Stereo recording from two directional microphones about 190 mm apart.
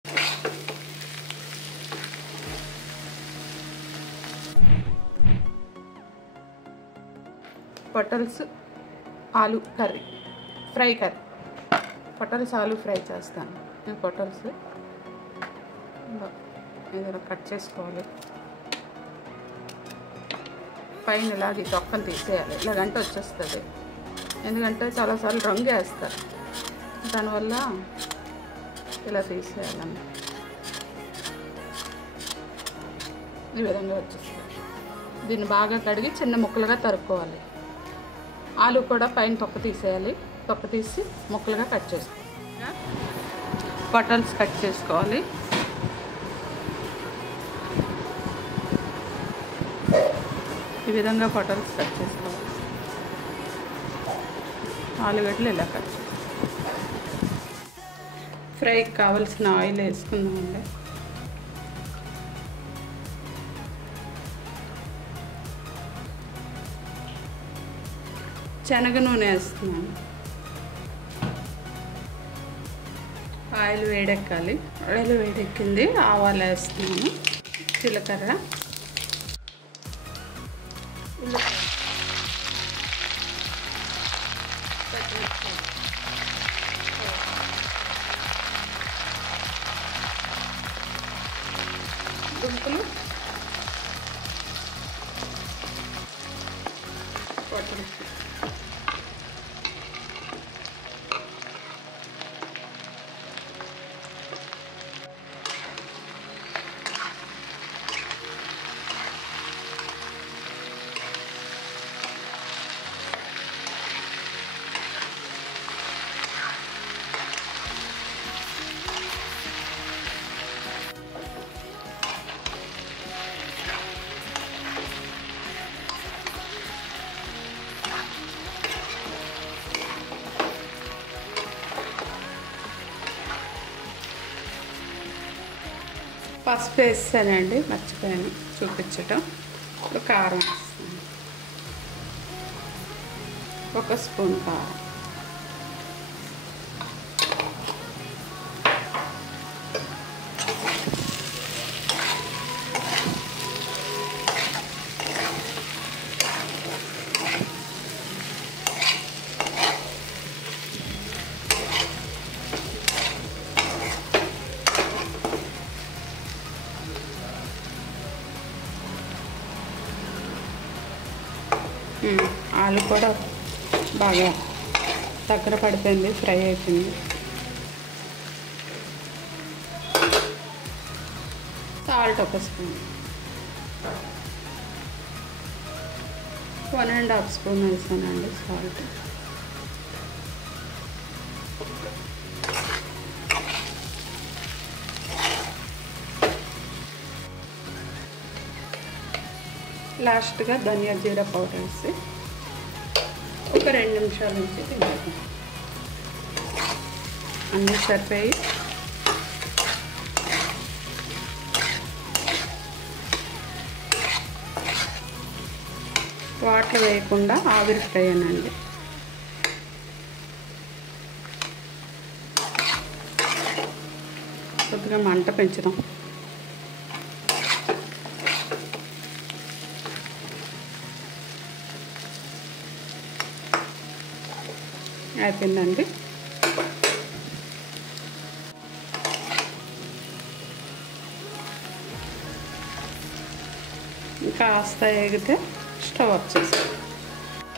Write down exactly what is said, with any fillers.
పొటల్స్ ఆలు curry fry curry పొటల్స్ ఆలు ఫ్రై చేస్తాను. నేను పొటల్స్ ఏదైనా కట్ చేసుకోవాలి. పైన ఇలాగే తొక్కలు తీసేయాలి. ఇలాగంటే వచ్చేస్తుంది. ఎందుకంటే చాలాసార్లు రంగు వేస్తారు, దానివల్ల ఇలా తీసేయాలన్న ఈ విధంగా వచ్చేస్తుంది. దీన్ని బాగా కడిగి చిన్న ముక్కలుగా తరుక్కోవాలి. ఆలు కూడా పైన తొక్క తీసేయాలి. తొక్క తీసి ముక్కలుగా కట్ చేసుకోవాలి. పొటల్స్ కట్ చేసుకోవాలి. ఈ విధంగా పొటల్స్ కట్ చేసుకోవాలి. ఆలుగడ్డలు ఇలా కట్ చేసుకోవాలి. ఫ్రైకి కావాల్సిన ఆయిల్ వేసుకుందామండి. శనగ నూనె వేస్తున్నాను. ఆయిల్ వేడెక్కాలి. ఆయిల్ వేడెక్కింది. ఆవాలు వేస్తున్నాను. జీలకర్ర, దుంపలు, పొటల్స్, పసుపు వేస్తానండి, మర్చిపోయాను చూపించటం. ఇప్పుడు కారం వేస్తాను. ఒక స్పూన్ కారం, ఆలు కూడా బాగా దగ్గర పడిపోయింది, ఫ్రై అయిపోయింది. సాల్ట్ ఒక spoon, one and half spoon వేసానండి సాల్ట్. లాస్ట్గా ధనియా జీరా పౌడర్ వేసి ఒక రెండు నిమిషాల నుంచి తింటాను. అన్నీ సరిపోయి వాటర్ వేయకుండా ఆవిరి ఫ్రై అనండి. కొద్దిగా మంట పెంచుదాం. అయిపోయిందండి. ఇంకా కాస్త ఎగితే స్టవ్ ఆఫ్ చేస్తాం.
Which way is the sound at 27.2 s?
20° left (ahead or behind).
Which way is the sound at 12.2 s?
20° left (ahead or behind).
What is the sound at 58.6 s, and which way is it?
A woman's voice, 55° right (ahead or behind).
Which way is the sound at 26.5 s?
Centre (ahead or behind).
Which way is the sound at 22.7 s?
20° left (ahead or behind).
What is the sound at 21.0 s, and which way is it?
Speech, 15° left (ahead or behind).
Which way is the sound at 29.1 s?
20° left (ahead or behind).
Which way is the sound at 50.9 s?
5° left (ahead or behind).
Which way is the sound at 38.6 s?
25° left (ahead or behind).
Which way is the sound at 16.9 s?
15° left (ahead or behind).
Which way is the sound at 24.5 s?
20° left (ahead or behind).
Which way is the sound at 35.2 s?
25° left (ahead or behind).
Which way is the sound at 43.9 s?
5° left (ahead or behind).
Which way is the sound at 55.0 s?
10° left (ahead or behind).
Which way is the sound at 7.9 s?
15° left (ahead or behind).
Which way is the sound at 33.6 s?
20° left (ahead or behind).